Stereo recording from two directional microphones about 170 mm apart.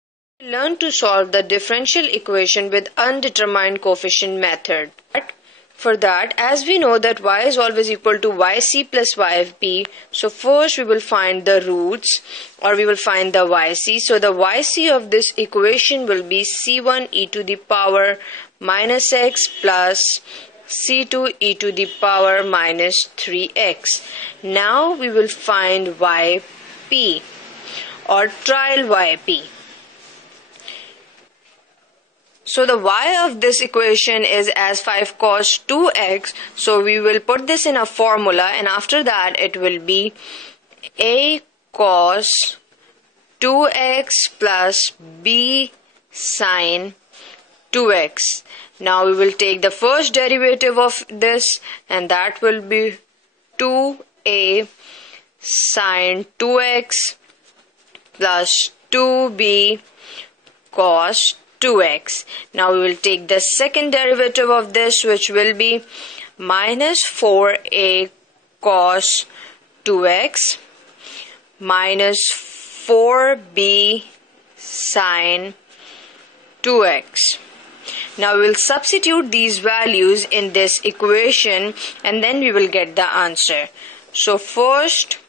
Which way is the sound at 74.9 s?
10° left (ahead or behind).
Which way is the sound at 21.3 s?
10° left (ahead or behind).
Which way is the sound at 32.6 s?
10° left (ahead or behind).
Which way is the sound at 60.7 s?
10° left (ahead or behind).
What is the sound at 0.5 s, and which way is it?
A woman's voice, 10° left (ahead or behind).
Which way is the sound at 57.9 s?
5° left (ahead or behind).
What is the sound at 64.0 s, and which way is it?
Speech, 10° left (ahead or behind).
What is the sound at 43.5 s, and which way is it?
Speech, 10° left (ahead or behind).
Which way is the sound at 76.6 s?
10° left (ahead or behind).